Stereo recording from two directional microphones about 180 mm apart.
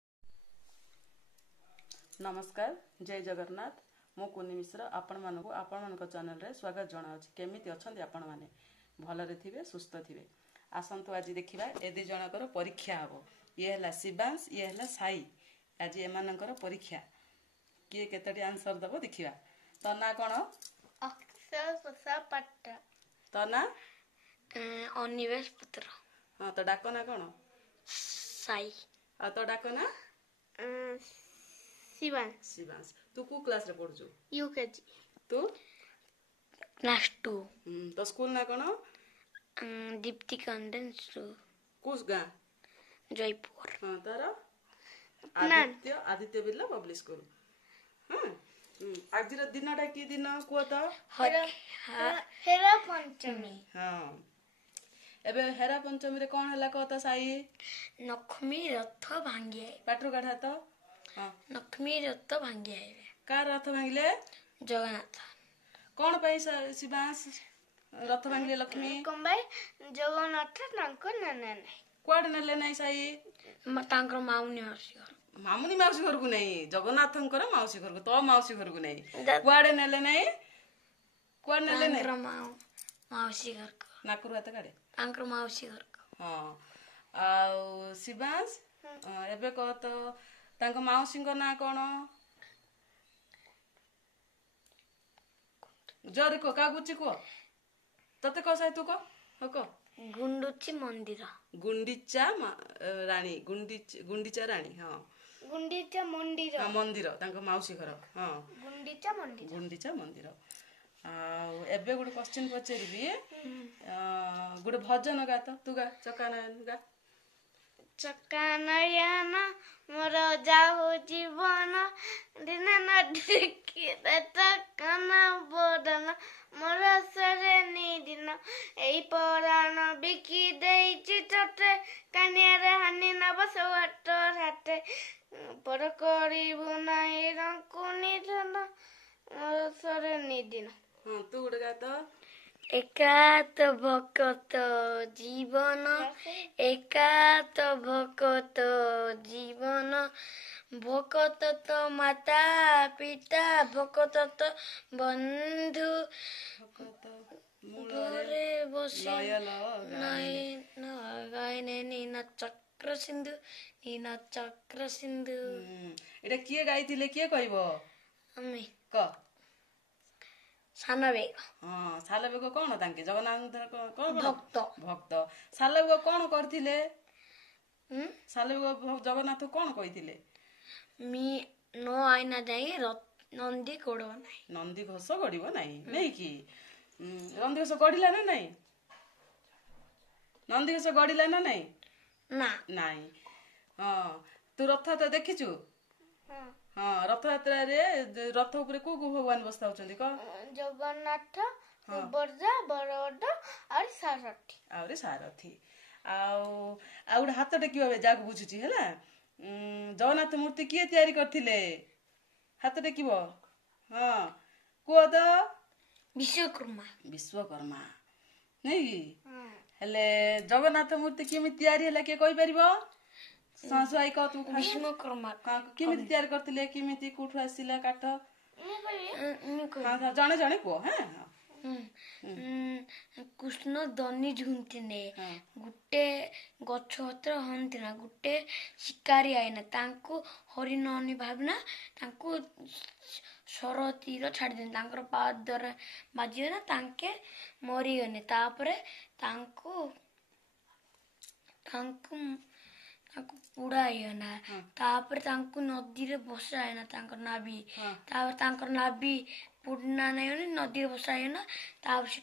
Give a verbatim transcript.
नमस्कार जय जगन्नाथ मो कुनी मिश्र आपण मानक आपण मानक चैनल रे स्वागत जनाउछि। केमिति अछंती आपण माने भलरे थिबे सुस्थ थिबे। आसंतु आज देखिबा ए दि जनकर परीक्षा हबो। ये हला शिवांश ये हला साई। आज एमानकर परीक्षा किए केतटी आंसर दबो देखिबा। तो ना कोन अक्षर ससा पट्टा तो ना अनिवेश पुत्र। हां तो डाको ना कोन साई आ तो डाको ना शिवांश। शिवांश तू को क्लास रे पढु छु? यूकेजी। तू क्लास टू। हम तो स्कूल ना कोन दीप्ति कंडेंस कुस गा जयपुर। हां तारा आदित्य आदित्य बिरला पब्लिक स्कूल। हां आज रो दिनटा की दिन को तो हेरा हेरा पंचमी। हां एबे हेरा पंचमी रे कोन हला को तो साई लक्ष्मी रथ भांगे पाटरू काढा तो लक्ष्मी रथ भांगे कार रथ भांगले जगन्नाथ कोन पैसा शिवांश रथ भांगले लक्ष्मी कोन भाई जगन्नाथ तांको नाना नै कोड नले नै साई तांकर मामुनी माउसी घर मामुनी माउसी घर को नै जगन्नाथंकर माउसी घर को तो माउसी घर को नै कोड नले नै कोड नले नै तांकर माउसी घर को नाकुर हाथ काडे तांकर माउसी घर को। हां आ शिवांश एबे को तो तांको माउसी को ना कोन जरे को कागुची को तते को साय तू को हको गुंडुची मंदिर गुंडीचा रानी गुंडीच गुंडीचा रानी। हां गुंडीचा मंदिर हां मंदिर तांको माउसी घर। हां गुंडीचा मंदिर गुंडीचा मंदिर। आ एबे गुड क्वेश्चन पचेरिबी अ गुड भजन गा तो तू गा चकाना गा चका नयन मोर जाहु जीवन दिन नडकी चकन बोदन मोर सरे निदिन एई पराण बिकी देइछि तते कानियारे हानि न बसवटर हाते पर करिबु नाइ रंकुनी धन मोर सरे निदिन। हां तू गुड गा तो एकात भक्त जीवन एकात भक्त जीवन भक्त तो माता पिता भक्त तो बंधु मूलरे बसी नय न गायने नीना चक्र सिंधु नीना चक्र सिंधु। एटा किए गाइथिले किए कहबो अम्मी क सालबेग। हां सालबेग कोन तांके जगन्नाथ कोन भक्त भक्त सालबेग कोन करथिले हम सालबेग जगन्नाथ कोन कहिथिले मी नो आइना जाई नंदी कोडो नै नंदी घोष गडिबो नै नै की नंदी घोष गडिला ना नै नंदी घोष गडिला ना नै ना नै। हां तू रथ त देखिछु? हां हां रथ यात्रा रे रथ ऊपर को को भगवान बसता होचंदी को जगन्नाथ बरजा बरड और सारथी और सारथी आ आउड हाथ टेकिबा जाग बुझुची हैला जगन्नाथ मूर्ति किए तयारी करथिले हाथ टेकिबो? हां को द विश्वकर्मा विश्वकर्मा नै हेले जगन्नाथ मूर्ति किमि तयारी हैला के कहि परिबो? सासुआई का तू विश्वकर्मा किमिति तयार करथिले किमिति कोठु आसिला काठ हां जाने जाने को हैं कृष्ण दनी झुंतिने गुटे गछोत्र हंतिना गुटे शिकारी आइना तांको हरिननी भावना तांको सरतीर छाड़ देन तांकर पादर बाजियो ना तांके मरी गने तापरे तांको तांको तांको पुड़ाय ना तापर तांको नदी रे बसाय ना तांकर नाभी तापर तांकर नाभी पुडना नै नदी रे बसाय ना तापर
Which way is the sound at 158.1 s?
5° left (ahead or behind).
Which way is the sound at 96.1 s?
50° left (ahead or behind).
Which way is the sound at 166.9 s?
45° left (ahead or behind).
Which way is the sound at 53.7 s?
45° left (ahead or behind).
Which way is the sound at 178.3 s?
45° left (ahead or behind).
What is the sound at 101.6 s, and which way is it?
Speech, 40° left (ahead or behind).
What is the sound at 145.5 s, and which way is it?
Female singing, 5° right (ahead or behind).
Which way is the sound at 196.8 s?
55° left (ahead or behind).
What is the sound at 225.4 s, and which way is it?
Speech, 45° left (ahead or behind).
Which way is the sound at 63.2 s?
45° left (ahead or behind).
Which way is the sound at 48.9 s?
60° left (ahead or behind).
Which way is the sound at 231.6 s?
Centre (ahead or behind).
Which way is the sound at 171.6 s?
45° left (ahead or behind).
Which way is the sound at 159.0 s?
45° left (ahead or behind).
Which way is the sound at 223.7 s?
50° left (ahead or behind).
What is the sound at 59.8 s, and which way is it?
Speech, 40° left (ahead or behind).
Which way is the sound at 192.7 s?
45° left (ahead or behind).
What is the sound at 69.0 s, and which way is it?
A woman's voice, 10° right (ahead or behind).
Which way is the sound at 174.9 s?
45° left (ahead or behind).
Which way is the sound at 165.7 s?
50° left (ahead or behind).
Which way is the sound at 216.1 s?
10° left (ahead or behind).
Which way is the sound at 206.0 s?
50° left (ahead or behind).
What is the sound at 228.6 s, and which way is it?
A woman's voice, 30° right (ahead or behind).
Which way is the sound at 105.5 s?
40° right (ahead or behind).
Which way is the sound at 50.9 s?
10° left (ahead or behind).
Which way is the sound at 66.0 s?
40° left (ahead or behind).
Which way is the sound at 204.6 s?
55° left (ahead or behind).